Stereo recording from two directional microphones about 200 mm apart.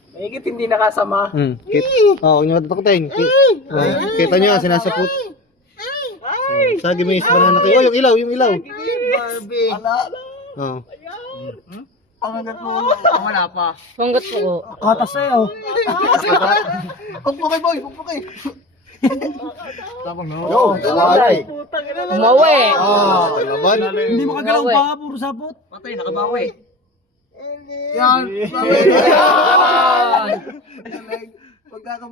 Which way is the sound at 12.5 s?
35° left (ahead or behind).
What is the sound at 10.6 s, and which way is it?
Speech, 40° left (ahead or behind).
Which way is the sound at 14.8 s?
20° left (ahead or behind).